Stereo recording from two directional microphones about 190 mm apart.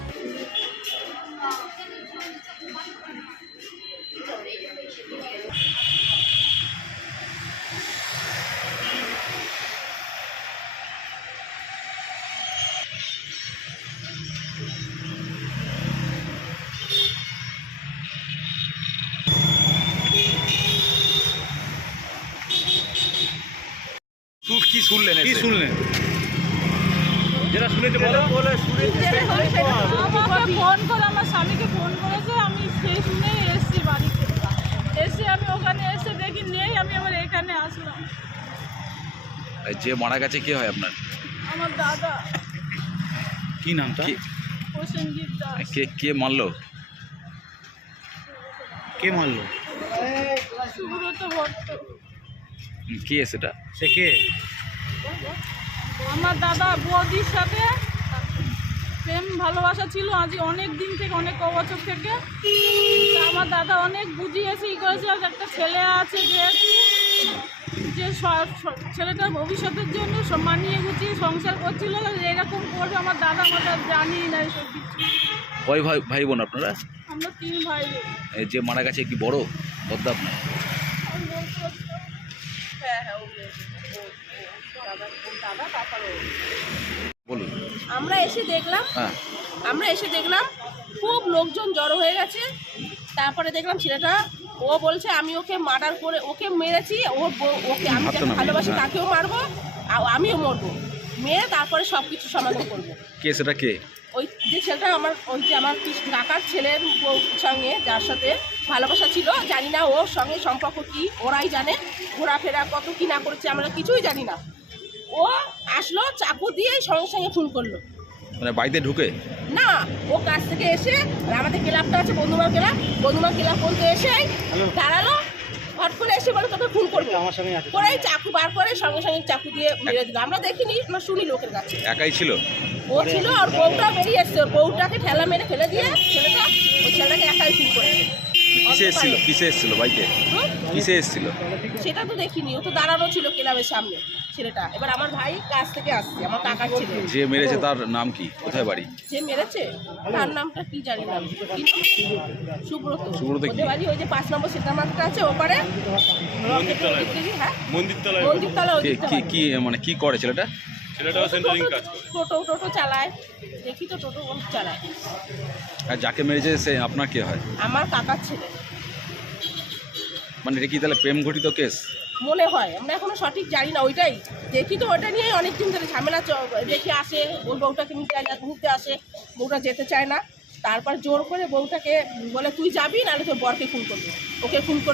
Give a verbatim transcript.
কি শুনলেন কি শুনলেন যেটা শুনেছে বলো বলে শুনেছে আমাকে ফোন করে আমার স্বামীকে ফোন করেছে আমি সেই শুনেই এসেছি বাড়িতে এসে আমি ওখানে এসে দেখি নেই আমি আবার এখানে আসলাম। যে মারা গেছে কে হয় আপনার? আমার দাদা। কি নামটা? প্রসেনজিৎ দাস। কে কে মারলো? কে মারলো? সুব্রত ভট্ট। কে সেটা? সে কে? আমার দাদা বৌদির সাথে প্রেম ভালোবাসা ছিল আজ অনেক দিন থেকে, অনেক বছর থেকে। আমার দাদা অনেক বুঝিয়েছে ই করেছে, একটা ছেলে আছে যেহেতু যে ছেলেটার ভবিষ্যতের জন্য মানিয়ে গুছিয়ে সংসার করছিল, এরকম করবে আমার দাদা আমাদের জানি না এসব কিছু। কয় ভাই ভাই বোন আপনারা? আমরা তিন ভাই। যে মারা গেছে কি বড় বদ্দা আপনার? হ্যাঁ হ্যাঁ বলুন। আমরা এসে দেখলাম হ্যাঁ আমরা এসে দেখলাম খুব লোকজন জড়ো হয়ে গেছে। তারপরে দেখলাম ছেলেটা ও বলছে আমি ওকে মার্ডার করে ওকে মেরেছি, ও ওকে আমি যাকে ভালোবাসি তাকেও মারবো আর আমিও মরবো, মেরে তারপরে সব কিছু সমাধান করবো। কে সেটা? কে? ওই যে ছেলেটা আমার ওই যে আমার কাকার ছেলের সঙ্গে যার সাথে ভালোবাসা ছিল, জানি না ওর সঙ্গে সম্পর্ক কি, ওরাই জানে ঘোরাফেরা কত কি না করেছে আমরা কিছুই জানি না। ও আসলো চাকু দিয়ে সঙ্গে সঙ্গে খুন করলো। মানে বাড়িতে ঢুকে না, ও কাছ থেকে এসে আমাদের ক্লাবটা আছে বন্ধুমার ক্লাব, বন্ধুমার ক্লাব বলতে এসে দাঁড়ালো, হট করে এসে বলে তোকে খুন করবে আমার সঙ্গে করে চাকু বার করে সঙ্গে সঙ্গে চাকু দিয়ে মেরে দিল। আমরা দেখিনি, আমরা শুনি লোকের কাছে। একাই ছিল? ও ছিল আর বউটা বেরিয়ে এসছে, বউটাকে ঠেলা মেরে ফেলে দিয়ে ছেলেটা ওই ছেলেটাকে একাই খুন করেছে। কিসে এসেছিল? কিসে এসেছিল বাইকে? কিসে এসেছিল সেটা তো দেখিনি, ও তো দাঁড়ানো ছিল ক্লাবের সামনে ছেলেটা। এবার আমার ভাই কাছ থেকে আসছে, আমার কাকার ছেলে। যে মেরেছে তার নাম কি? কোথায় বাড়ি? যে মেরেছে তার নামটা কি জানি না, সুব্রত। সুব্রত কি বাড়ি? ওই যে পাঁচ নম্বর সেটা মাঠটা আছে ওপারে মন্দিরতলায়। মন্দিরতলায় কি কি মানে কি করে ছেলেটা? ছেলেটাও সেন্টারিং কাজ করে, টোটো টোটো চালায়, দেখি তো টোটো চালায়। আর যাকে মেরেছে সে আপনার কে হয়? আমার কাকার ছেলে। মানে এটা কি তাহলে প্রেম ঘটিত কেস মনে হয়? আমরা এখনো সঠিক জানি না, ওইটাই দেখি তো, ওটা নিয়েই অনেকদিন ধরে ঝামেলা দেখি আসে। ওই বউটাকে নিতে নিতে আসে, বউটা যেতে চায় না, তারপর জোর করে বউটাকে বলে তুই যাবি নাহলে তোর বরকে খুন করবে, ওকে খুন করে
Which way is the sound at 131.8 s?
10° right (ahead or behind).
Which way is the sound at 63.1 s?
20° right (ahead or behind).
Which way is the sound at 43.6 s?
75° right (ahead or behind).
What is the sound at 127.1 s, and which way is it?
Speech, 35° right (ahead or behind).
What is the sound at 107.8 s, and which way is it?
Speech, 5° right (ahead or behind).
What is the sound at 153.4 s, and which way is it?
Speech, 10° right (ahead or behind).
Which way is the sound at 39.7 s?
30° right (ahead or behind).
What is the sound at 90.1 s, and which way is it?
Speech, centre (ahead or behind).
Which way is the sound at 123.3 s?
35° right (ahead or behind).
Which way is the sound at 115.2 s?
10° right (ahead or behind).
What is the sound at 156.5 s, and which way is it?
Speech, 40° right (ahead or behind).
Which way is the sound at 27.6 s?
65° right (ahead or behind).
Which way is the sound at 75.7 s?
40° right (ahead or behind).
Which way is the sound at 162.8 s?
10° right (ahead or behind).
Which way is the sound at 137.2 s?
10° right (ahead or behind).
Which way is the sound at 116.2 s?
15° right (ahead or behind).